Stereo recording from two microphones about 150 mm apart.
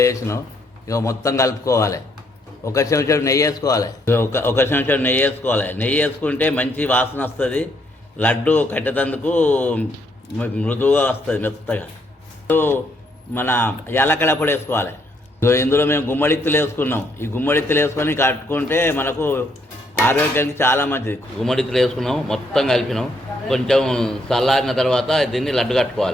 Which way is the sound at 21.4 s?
5° left (ahead or behind).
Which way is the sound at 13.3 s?
15° left (ahead or behind).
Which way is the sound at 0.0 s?
20° left (ahead or behind).